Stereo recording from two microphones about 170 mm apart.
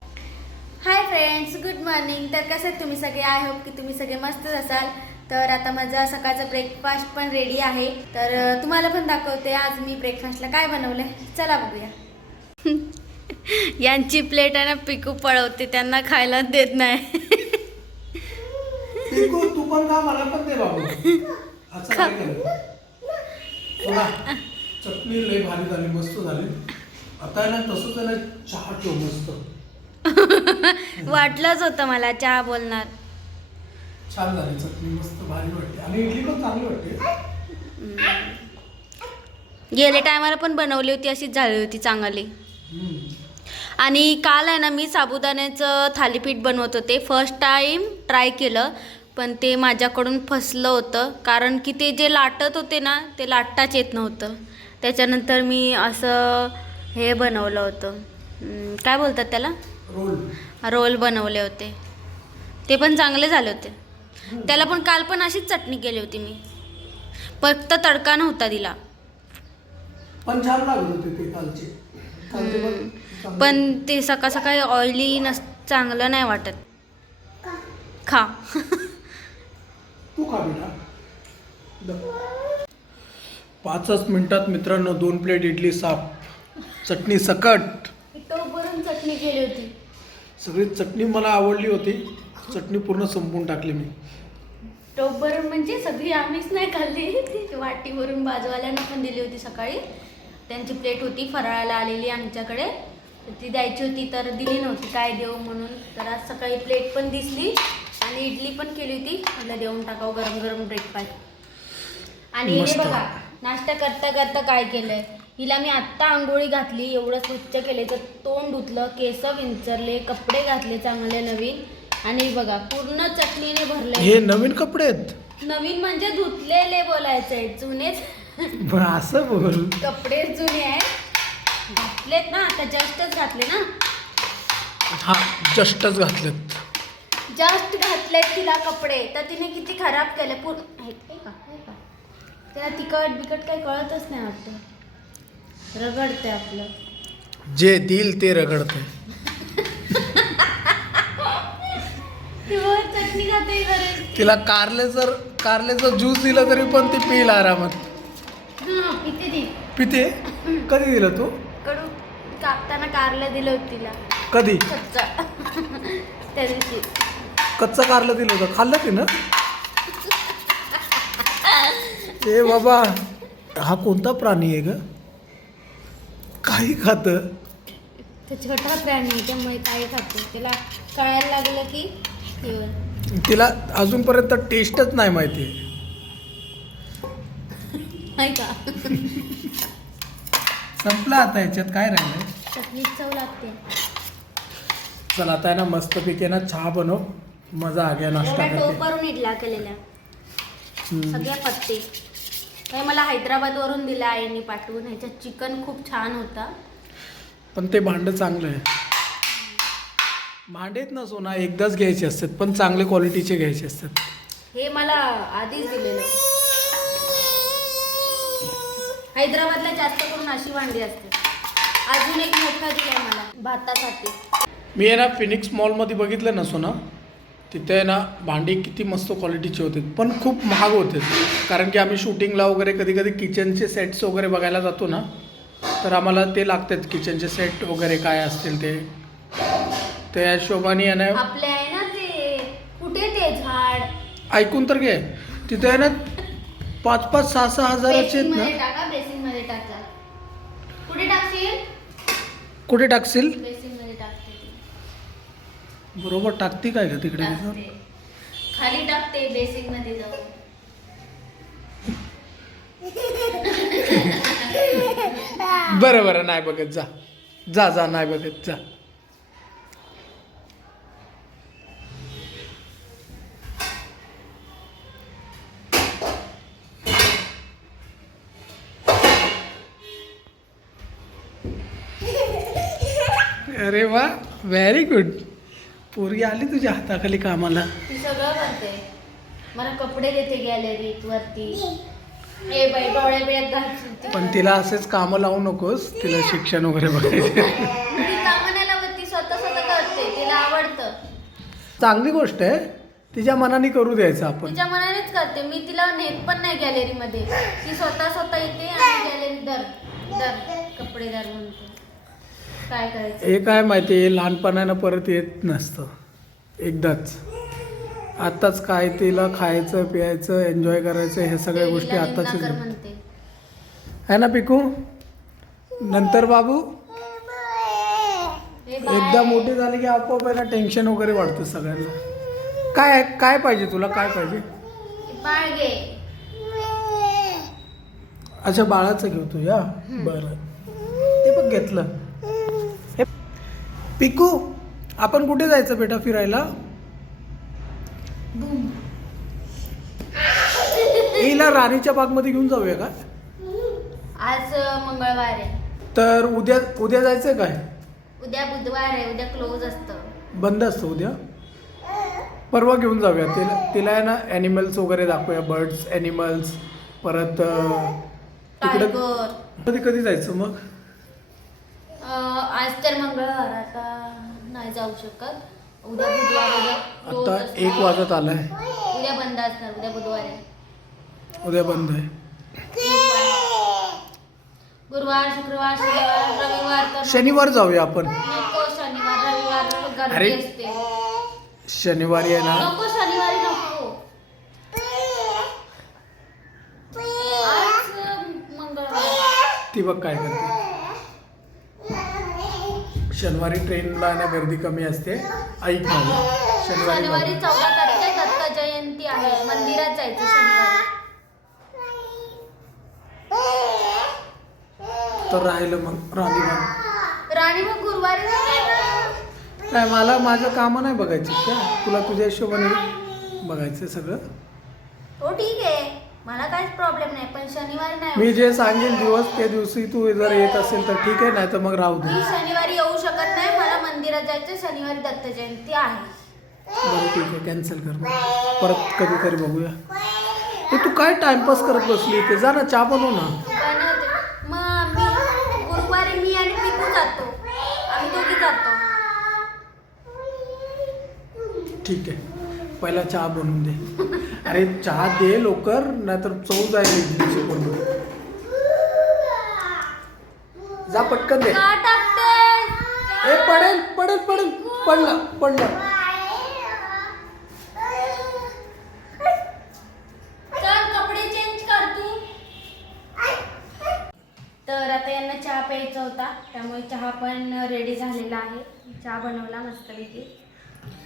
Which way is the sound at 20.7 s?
10° right (ahead or behind).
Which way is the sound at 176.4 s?
20° left (ahead or behind).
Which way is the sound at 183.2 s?
20° left (ahead or behind).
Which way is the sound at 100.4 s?
Centre (ahead or behind).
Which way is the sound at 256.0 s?
5° right (ahead or behind).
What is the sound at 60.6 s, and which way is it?
A woman's voice, 5° left (ahead or behind).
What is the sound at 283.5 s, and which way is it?
A woman's voice, 5° left (ahead or behind).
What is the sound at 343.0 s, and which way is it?
Speech, centre (ahead or behind).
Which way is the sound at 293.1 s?
15° left (ahead or behind).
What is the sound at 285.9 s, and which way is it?
A woman's voice, centre (ahead or behind).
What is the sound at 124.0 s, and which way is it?
Speech, 35° left (ahead or behind).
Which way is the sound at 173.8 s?
10° left (ahead or behind).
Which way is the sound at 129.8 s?
20° left (ahead or behind).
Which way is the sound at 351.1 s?
5° left (ahead or behind).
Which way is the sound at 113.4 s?
30° right (ahead or behind).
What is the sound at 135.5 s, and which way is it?
Speech, 30° left (ahead or behind).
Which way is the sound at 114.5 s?
35° right (ahead or behind).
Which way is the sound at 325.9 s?
45° left (ahead or behind).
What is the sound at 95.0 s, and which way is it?
A woman's voice, centre (ahead or behind).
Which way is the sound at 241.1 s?
15° left (ahead or behind).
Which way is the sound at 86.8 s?
10° left (ahead or behind).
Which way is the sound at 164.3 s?
15° right (ahead or behind).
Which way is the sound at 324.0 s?
15° left (ahead or behind).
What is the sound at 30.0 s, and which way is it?
Speech, centre (ahead or behind).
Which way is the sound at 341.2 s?
20° left (ahead or behind).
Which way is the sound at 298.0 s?
10° left (ahead or behind).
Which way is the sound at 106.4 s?
10° left (ahead or behind).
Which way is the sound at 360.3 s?
5° left (ahead or behind).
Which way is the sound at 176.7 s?
5° left (ahead or behind).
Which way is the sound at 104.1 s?
10° left (ahead or behind).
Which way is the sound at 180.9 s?
45° right (ahead or behind).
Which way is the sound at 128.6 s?
20° right (ahead or behind).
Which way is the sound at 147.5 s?
20° left (ahead or behind).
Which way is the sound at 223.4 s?
25° left (ahead or behind).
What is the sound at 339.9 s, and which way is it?
Speech, centre (ahead or behind).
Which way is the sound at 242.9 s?
15° left (ahead or behind).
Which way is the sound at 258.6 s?
80° left.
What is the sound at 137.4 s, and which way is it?
A child's voice, 20° left (ahead or behind).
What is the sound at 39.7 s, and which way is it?
Speech, centre (ahead or behind).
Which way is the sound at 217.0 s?
60° left (ahead or behind).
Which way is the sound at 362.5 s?
10° left (ahead or behind).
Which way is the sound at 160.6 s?
25° right (ahead or behind).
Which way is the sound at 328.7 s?
30° left (ahead or behind).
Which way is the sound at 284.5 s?
25° left (ahead or behind).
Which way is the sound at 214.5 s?
15° left (ahead or behind).